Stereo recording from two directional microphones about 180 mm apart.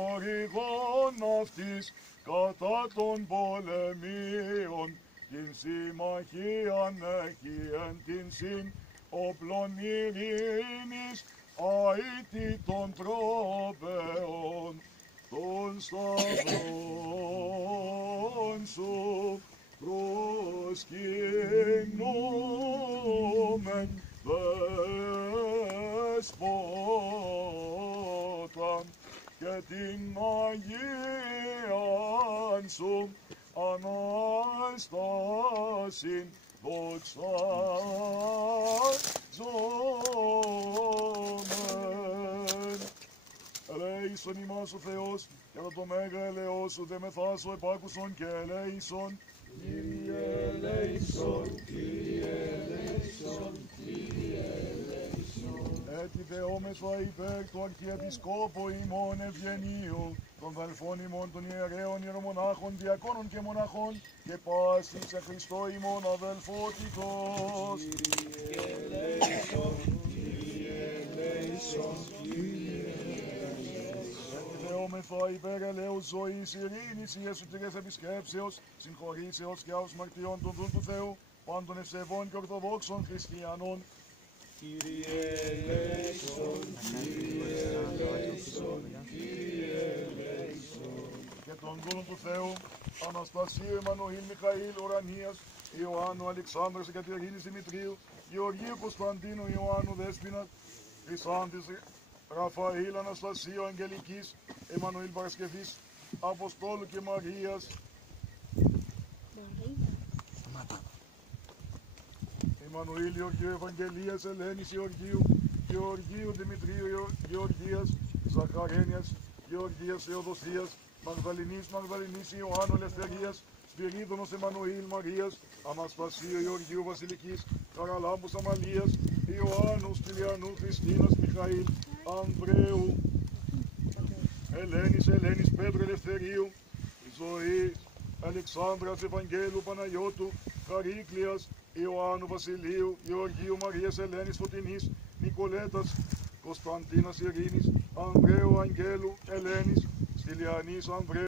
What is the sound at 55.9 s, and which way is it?
Speech, 25° left (ahead or behind).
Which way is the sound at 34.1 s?
20° left (ahead or behind).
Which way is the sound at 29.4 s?
15° left (ahead or behind).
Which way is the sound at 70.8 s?
55° left (ahead or behind).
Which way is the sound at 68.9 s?
45° left (ahead or behind).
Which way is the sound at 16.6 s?
15° left (ahead or behind).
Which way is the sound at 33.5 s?
25° left (ahead or behind).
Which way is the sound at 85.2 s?
55° left (ahead or behind).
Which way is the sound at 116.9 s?
20° left (ahead or behind).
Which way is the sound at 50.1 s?
40° left (ahead or behind).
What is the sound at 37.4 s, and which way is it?
Music, 20° left (ahead or behind).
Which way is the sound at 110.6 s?
30° left (ahead or behind).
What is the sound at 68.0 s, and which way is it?
Speech, 30° left (ahead or behind).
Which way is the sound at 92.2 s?
25° left (ahead or behind).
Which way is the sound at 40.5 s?
20° left (ahead or behind).